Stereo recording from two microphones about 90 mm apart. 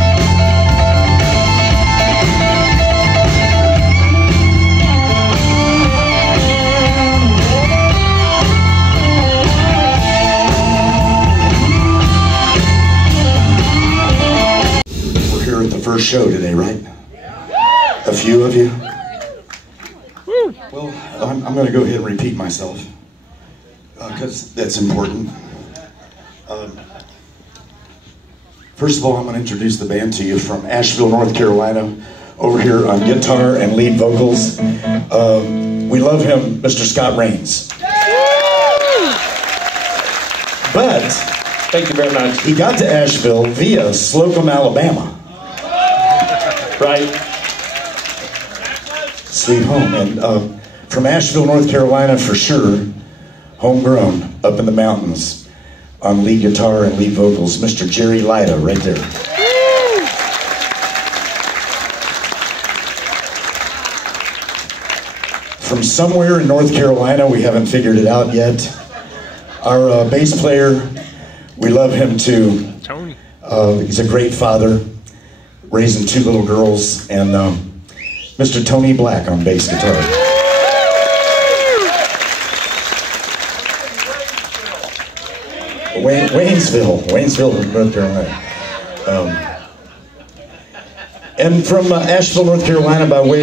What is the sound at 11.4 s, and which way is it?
Music, centre (ahead or behind).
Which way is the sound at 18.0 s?
20° left (ahead or behind).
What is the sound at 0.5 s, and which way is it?
Music, 45° right (ahead or behind).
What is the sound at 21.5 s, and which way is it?
Speech, 15° left (ahead or behind).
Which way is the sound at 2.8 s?
50° right (ahead or behind).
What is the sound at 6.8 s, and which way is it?
Music, 10° left (ahead or behind).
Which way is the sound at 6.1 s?
40° right (ahead or behind).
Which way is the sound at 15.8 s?
15° left (ahead or behind).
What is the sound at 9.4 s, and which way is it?
Music, centre (ahead or behind).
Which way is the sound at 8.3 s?
45° right (ahead or behind).